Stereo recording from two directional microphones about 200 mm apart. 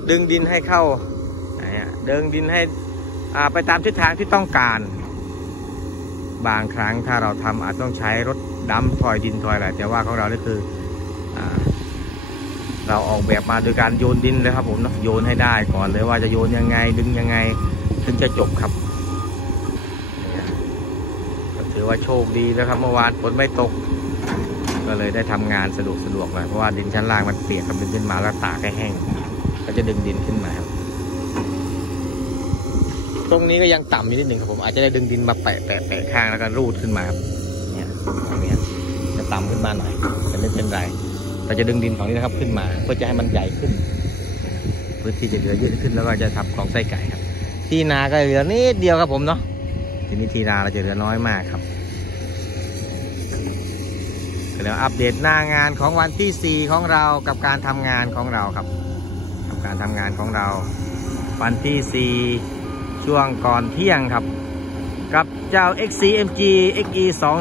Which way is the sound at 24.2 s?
Centre (ahead or behind).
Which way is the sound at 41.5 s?
5° left (ahead or behind).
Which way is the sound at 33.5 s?
25° left (ahead or behind).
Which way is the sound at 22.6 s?
10° left (ahead or behind).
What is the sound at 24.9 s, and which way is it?
Speech, 10° left (ahead or behind).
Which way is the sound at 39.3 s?
Centre (ahead or behind).